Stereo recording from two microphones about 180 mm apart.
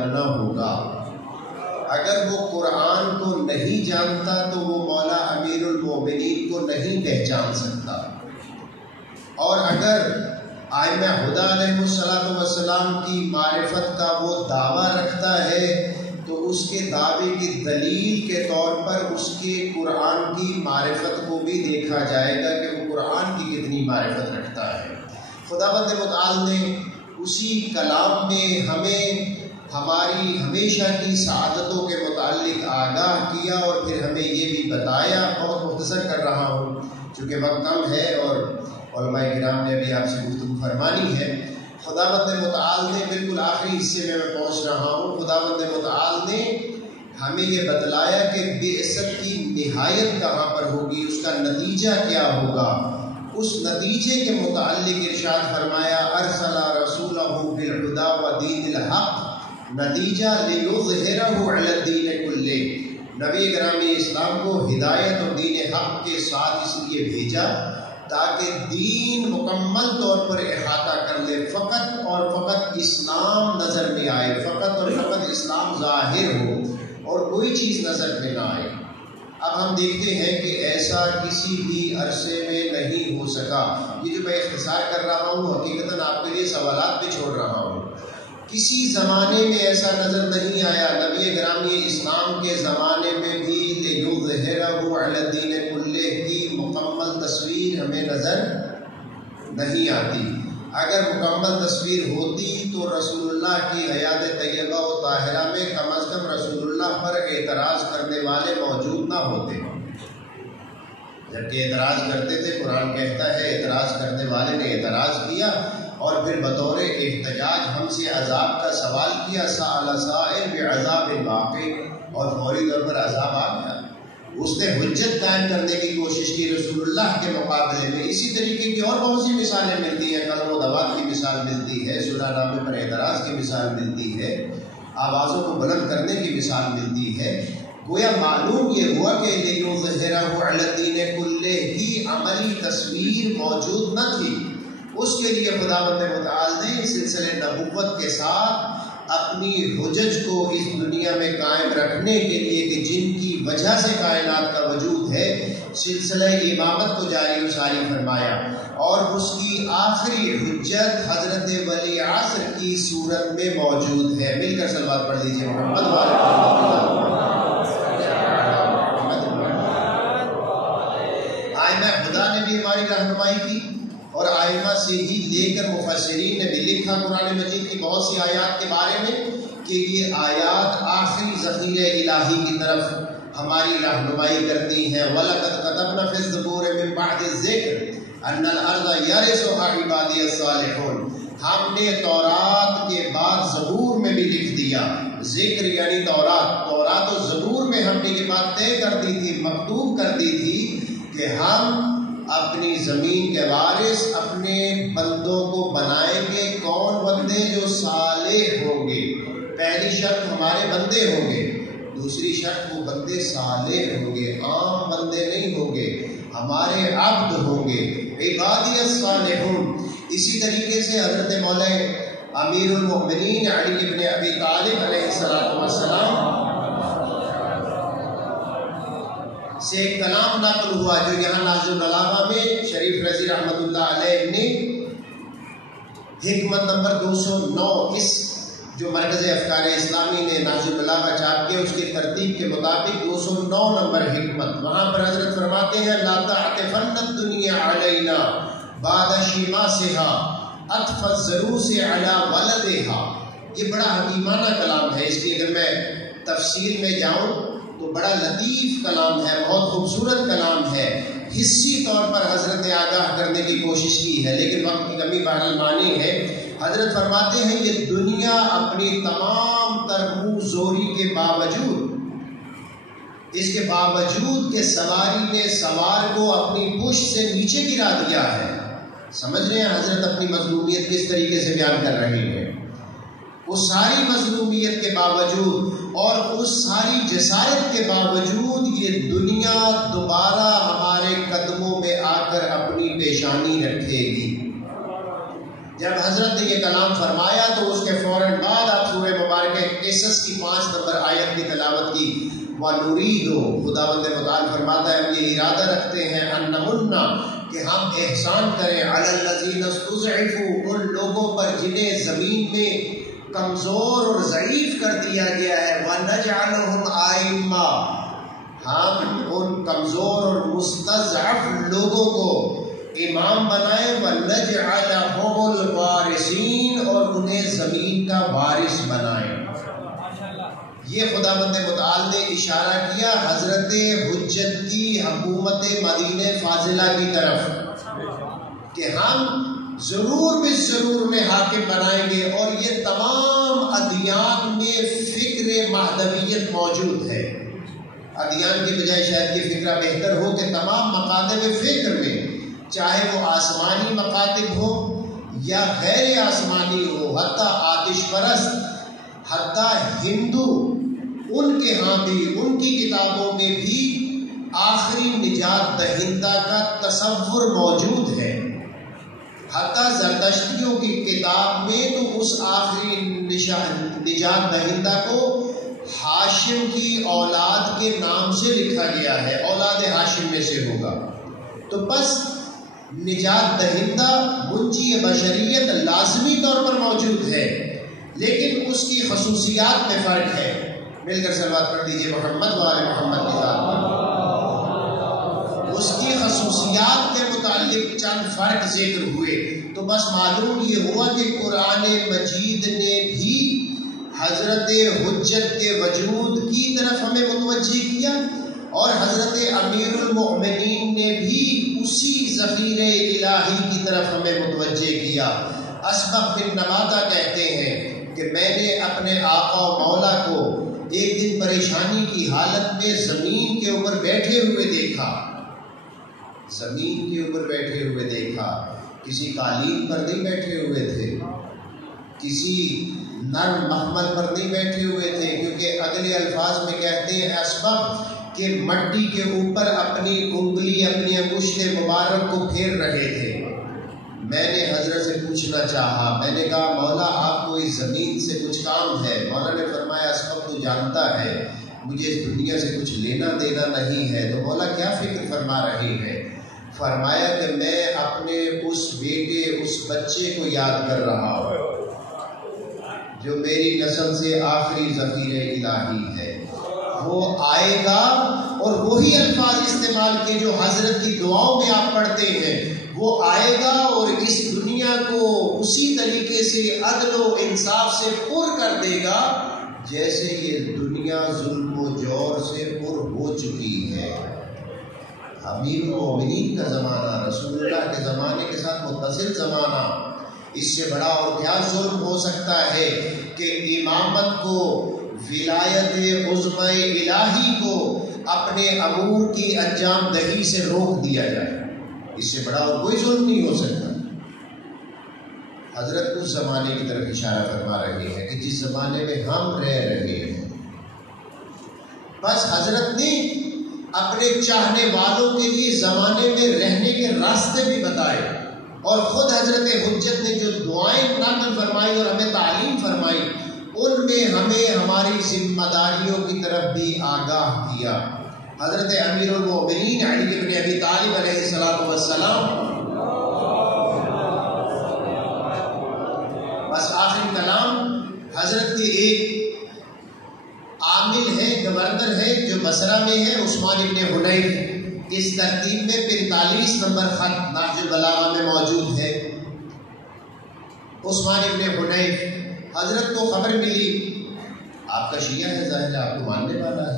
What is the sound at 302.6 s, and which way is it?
A man's voice, 20° left (ahead or behind).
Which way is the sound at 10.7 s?
20° left (ahead or behind).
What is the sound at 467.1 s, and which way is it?
A man's voice, 20° left (ahead or behind).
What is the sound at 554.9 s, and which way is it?
A man's voice, 20° left (ahead or behind).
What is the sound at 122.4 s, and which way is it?
A man's voice, 20° left (ahead or behind).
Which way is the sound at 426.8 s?
20° left (ahead or behind).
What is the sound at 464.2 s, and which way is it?
A man's voice, 20° left (ahead or behind).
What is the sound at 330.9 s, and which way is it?
A man's voice, 20° left (ahead or behind).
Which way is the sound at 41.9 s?
20° left (ahead or behind).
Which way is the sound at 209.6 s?
20° left (ahead or behind).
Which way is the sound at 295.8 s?
20° left (ahead or behind).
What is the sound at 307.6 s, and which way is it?
A man's voice, 20° left (ahead or behind).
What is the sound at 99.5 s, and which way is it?
A man's voice, 20° left (ahead or behind).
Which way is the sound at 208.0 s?
20° left (ahead or behind).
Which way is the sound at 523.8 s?
20° left (ahead or behind).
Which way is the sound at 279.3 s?
20° left (ahead or behind).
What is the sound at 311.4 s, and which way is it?
A man's voice, 20° left (ahead or behind).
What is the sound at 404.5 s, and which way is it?
A man's voice, 20° left (ahead or behind).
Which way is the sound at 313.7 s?
20° left (ahead or behind).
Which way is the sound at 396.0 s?
20° left (ahead or behind).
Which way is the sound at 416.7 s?
20° left (ahead or behind).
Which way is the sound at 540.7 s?
20° left (ahead or behind).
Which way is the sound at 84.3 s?
20° left (ahead or behind).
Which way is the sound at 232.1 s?
20° left (ahead or behind).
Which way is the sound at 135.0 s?
20° left (ahead or behind).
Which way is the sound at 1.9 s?
20° left (ahead or behind).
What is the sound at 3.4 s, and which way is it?
Mantra, 20° left (ahead or behind).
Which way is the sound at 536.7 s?
20° left (ahead or behind).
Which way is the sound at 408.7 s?
20° left (ahead or behind).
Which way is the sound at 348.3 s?
20° left (ahead or behind).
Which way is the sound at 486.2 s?
20° left (ahead or behind).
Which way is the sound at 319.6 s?
20° left (ahead or behind).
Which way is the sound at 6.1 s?
20° left (ahead or behind).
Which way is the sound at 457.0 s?
20° left (ahead or behind).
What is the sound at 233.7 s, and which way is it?
A man's voice, 20° left (ahead or behind).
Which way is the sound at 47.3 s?
20° left (ahead or behind).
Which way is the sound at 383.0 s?
20° left (ahead or behind).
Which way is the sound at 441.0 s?
20° left (ahead or behind).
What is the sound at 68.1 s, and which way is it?
A man's voice, 20° left (ahead or behind).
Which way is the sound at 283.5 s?
20° left (ahead or behind).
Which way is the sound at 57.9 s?
20° left (ahead or behind).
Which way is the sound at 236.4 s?
20° left (ahead or behind).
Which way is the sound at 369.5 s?
20° left (ahead or behind).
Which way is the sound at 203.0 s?
20° left (ahead or behind).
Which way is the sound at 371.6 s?
20° left (ahead or behind).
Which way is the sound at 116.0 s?
20° left (ahead or behind).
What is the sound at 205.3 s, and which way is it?
A man's voice, 20° left (ahead or behind).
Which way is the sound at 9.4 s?
20° left (ahead or behind).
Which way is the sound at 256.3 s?
20° left (ahead or behind).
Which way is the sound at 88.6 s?
20° left (ahead or behind).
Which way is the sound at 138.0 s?
20° left (ahead or behind).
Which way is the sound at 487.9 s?
20° left (ahead or behind).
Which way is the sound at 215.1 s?
20° left (ahead or behind).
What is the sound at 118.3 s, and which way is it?
A man's voice, 20° left (ahead or behind).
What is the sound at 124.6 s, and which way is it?
A man's voice, 20° left (ahead or behind).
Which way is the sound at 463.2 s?
20° left (ahead or behind).